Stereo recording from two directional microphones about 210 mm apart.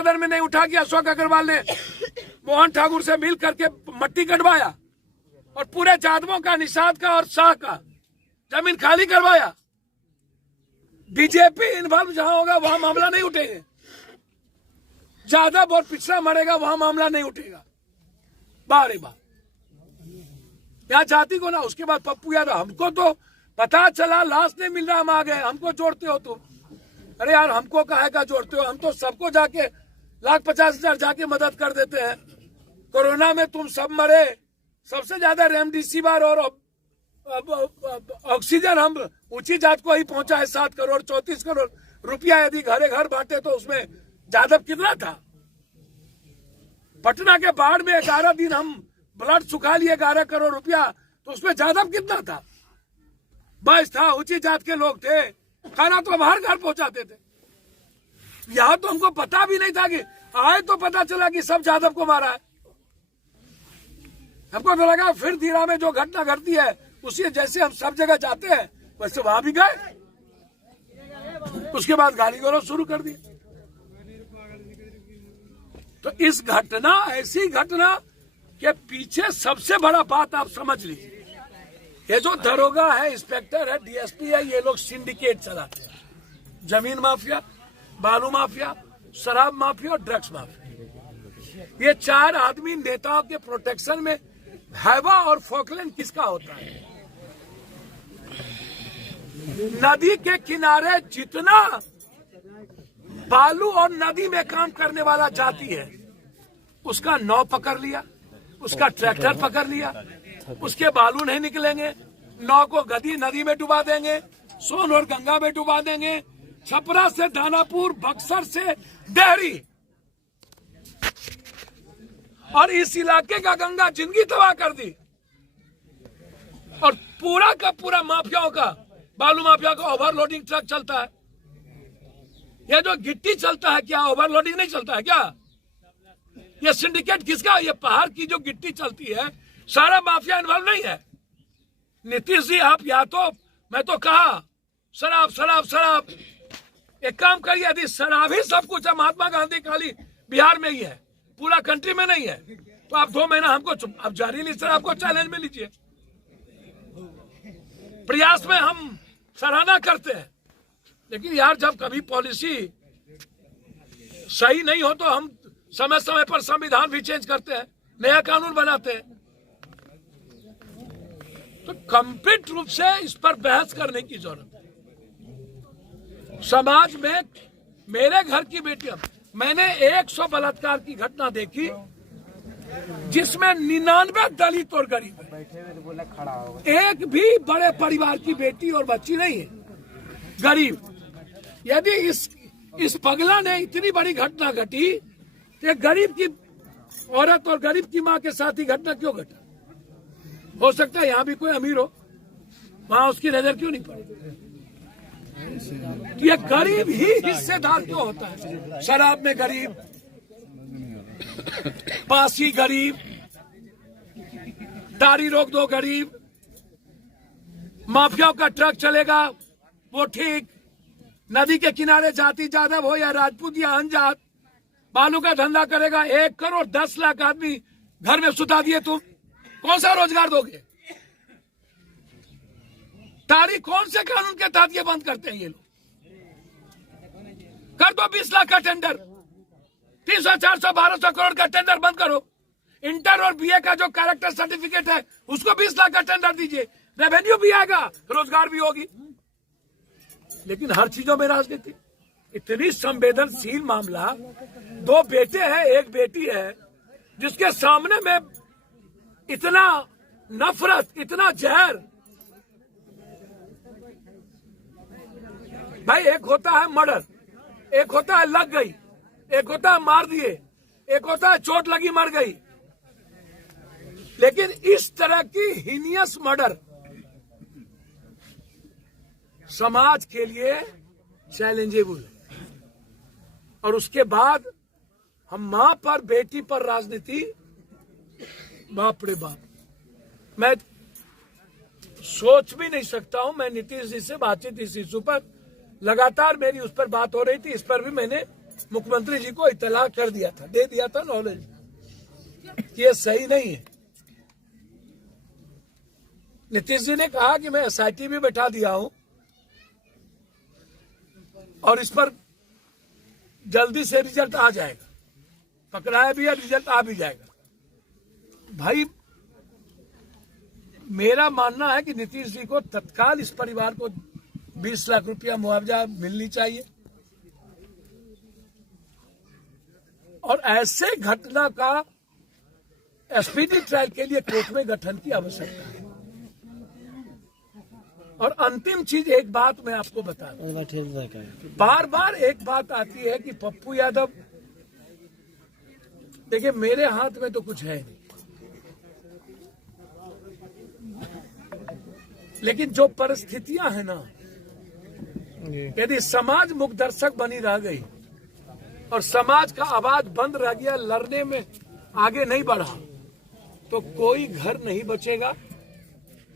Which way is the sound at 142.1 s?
Centre (ahead or behind).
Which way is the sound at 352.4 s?
15° right (ahead or behind).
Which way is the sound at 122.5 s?
5° right (ahead or behind).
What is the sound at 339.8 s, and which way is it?
Speech, 30° right (ahead or behind).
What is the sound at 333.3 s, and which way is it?
Speech, 15° right (ahead or behind).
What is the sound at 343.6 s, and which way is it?
Speech, 15° right (ahead or behind).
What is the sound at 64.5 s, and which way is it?
A man's voice, 10° right (ahead or behind).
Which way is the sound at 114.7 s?
30° left (ahead or behind).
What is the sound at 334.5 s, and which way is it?
Speech, 15° right (ahead or behind).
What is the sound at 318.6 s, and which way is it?
Speech, 15° right (ahead or behind).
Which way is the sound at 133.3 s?
10° right (ahead or behind).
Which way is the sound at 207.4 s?
20° right (ahead or behind).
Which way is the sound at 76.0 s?
15° right (ahead or behind).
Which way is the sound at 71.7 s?
10° right (ahead or behind).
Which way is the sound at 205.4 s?
45° right (ahead or behind).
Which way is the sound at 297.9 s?
10° right (ahead or behind).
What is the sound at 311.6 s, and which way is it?
Speech, 15° right (ahead or behind).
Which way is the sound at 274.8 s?
15° right (ahead or behind).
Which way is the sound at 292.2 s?
5° right (ahead or behind).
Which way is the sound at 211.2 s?
15° right (ahead or behind).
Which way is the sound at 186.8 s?
15° right (ahead or behind).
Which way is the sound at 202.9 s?
10° right (ahead or behind).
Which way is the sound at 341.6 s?
10° right (ahead or behind).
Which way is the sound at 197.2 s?
15° right (ahead or behind).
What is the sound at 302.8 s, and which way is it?
Speech, 20° right (ahead or behind).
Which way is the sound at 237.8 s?
10° right (ahead or behind).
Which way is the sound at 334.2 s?
Centre (ahead or behind).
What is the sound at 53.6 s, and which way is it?
A man's voice, 15° right (ahead or behind).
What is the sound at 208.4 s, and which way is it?
A man's voice, 35° right (ahead or behind).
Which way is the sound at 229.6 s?
10° right (ahead or behind).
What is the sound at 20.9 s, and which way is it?
A man's voice, 15° right (ahead or behind).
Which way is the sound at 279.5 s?
15° right (ahead or behind).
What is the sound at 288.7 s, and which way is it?
A man's voice, 25° right (ahead or behind).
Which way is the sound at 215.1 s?
10° right (ahead or behind).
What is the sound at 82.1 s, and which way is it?
A man's voice, 20° right (ahead or behind).